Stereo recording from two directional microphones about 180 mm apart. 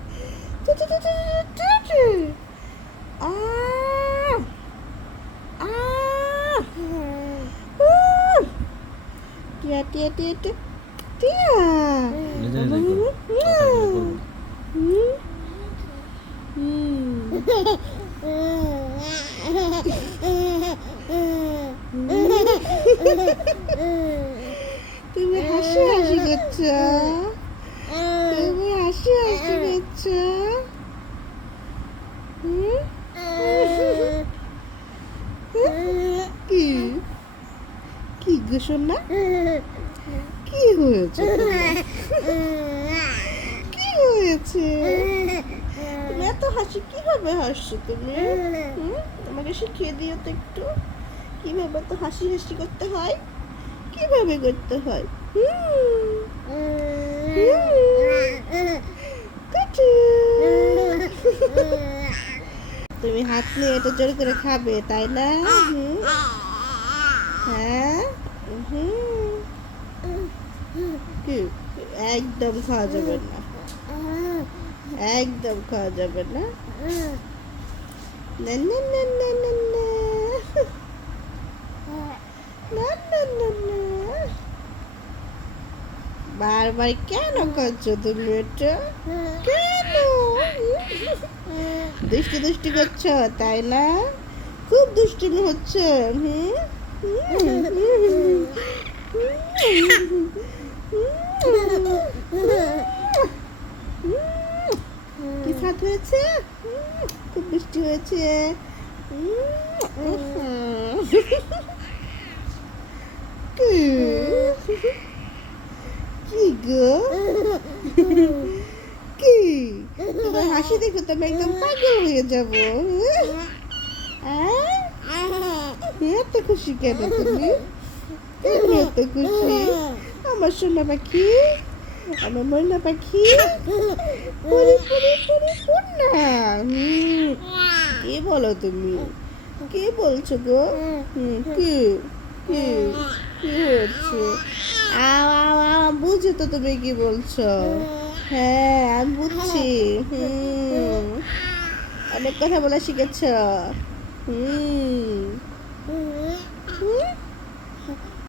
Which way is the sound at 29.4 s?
25° left (ahead or behind).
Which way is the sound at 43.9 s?
50° left (ahead or behind).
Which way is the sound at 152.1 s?
25° left (ahead or behind).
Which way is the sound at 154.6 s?
40° left (ahead or behind).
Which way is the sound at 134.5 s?
45° left (ahead or behind).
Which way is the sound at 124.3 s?
50° left (ahead or behind).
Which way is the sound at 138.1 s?
45° left (ahead or behind).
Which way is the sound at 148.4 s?
45° left (ahead or behind).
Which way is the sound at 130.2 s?
45° left (ahead or behind).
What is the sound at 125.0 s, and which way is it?
Babbling, 25° left (ahead or behind).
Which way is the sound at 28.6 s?
45° left (ahead or behind).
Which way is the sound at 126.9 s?
25° left (ahead or behind).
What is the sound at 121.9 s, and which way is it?
Speech, 50° left (ahead or behind).